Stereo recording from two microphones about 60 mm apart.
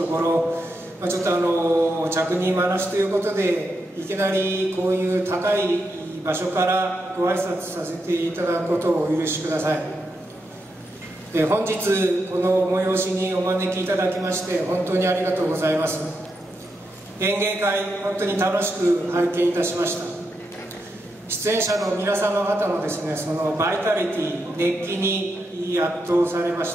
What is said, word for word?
ところ、まあ、ちょっとあの着任間なしということでいきなりこういう高い場所からご挨拶させていただくことをお許しください。え本日この催しにお招きいただきまして本当にありがとうございます。演芸会本当に楽しく拝見いたしました。出演者の皆様方のですね、そのバイタリティ、熱気に圧倒されました。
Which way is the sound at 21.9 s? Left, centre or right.
Right.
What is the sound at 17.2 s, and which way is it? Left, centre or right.
A man's voice, right.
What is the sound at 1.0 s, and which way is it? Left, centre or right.
A man's voice, right.